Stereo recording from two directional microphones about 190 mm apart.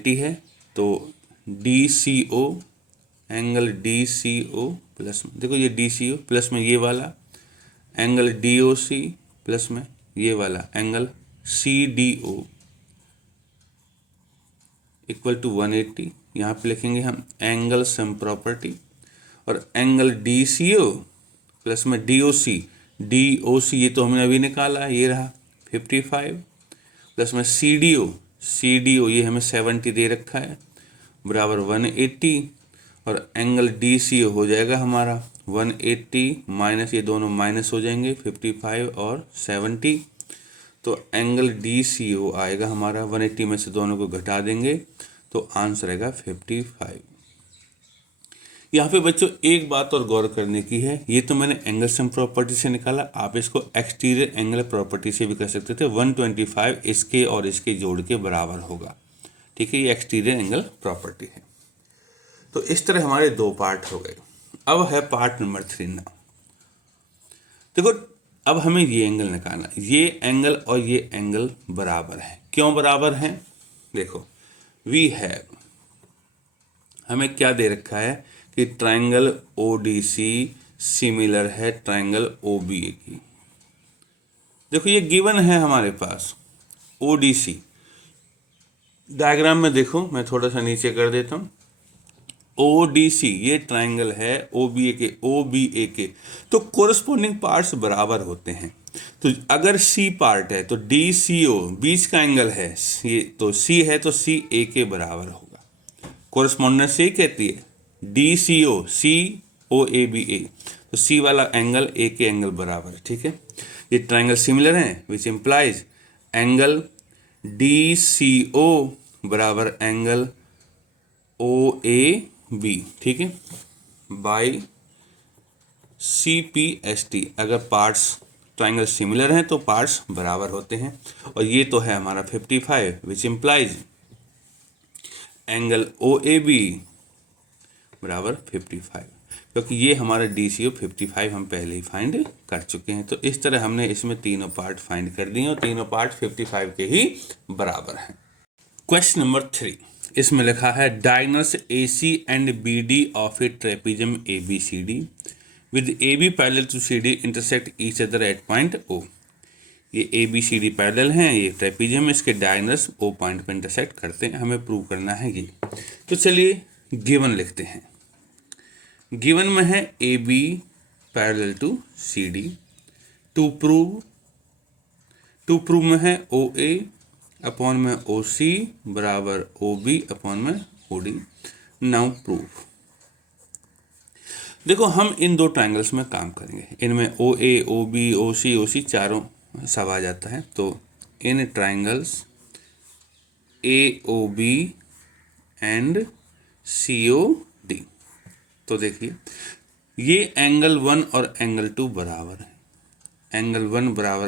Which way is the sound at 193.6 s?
50° right (ahead or behind).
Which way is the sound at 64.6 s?
30° right (ahead or behind).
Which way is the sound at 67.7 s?
45° right (ahead or behind).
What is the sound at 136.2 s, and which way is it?
Speech, 45° right (ahead or behind).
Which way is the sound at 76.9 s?
45° right (ahead or behind).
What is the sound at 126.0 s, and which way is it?
Speech, 35° right (ahead or behind).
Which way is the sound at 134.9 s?
30° right (ahead or behind).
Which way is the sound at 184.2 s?
45° right (ahead or behind).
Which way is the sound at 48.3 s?
45° right (ahead or behind).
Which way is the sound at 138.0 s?
45° right (ahead or behind).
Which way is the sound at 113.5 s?
45° right (ahead or behind).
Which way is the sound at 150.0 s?
50° right (ahead or behind).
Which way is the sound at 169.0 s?
55° right (ahead or behind).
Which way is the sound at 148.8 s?
45° right (ahead or behind).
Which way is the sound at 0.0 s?
45° right (ahead or behind).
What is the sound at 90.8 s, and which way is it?
Speech, 10° right (ahead or behind).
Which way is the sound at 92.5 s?
45° right (ahead or behind).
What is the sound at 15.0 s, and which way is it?
Speech, 50° right (ahead or behind).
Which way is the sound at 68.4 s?
45° right (ahead or behind).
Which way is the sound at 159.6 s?
45° right (ahead or behind).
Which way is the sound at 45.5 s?
45° right (ahead or behind).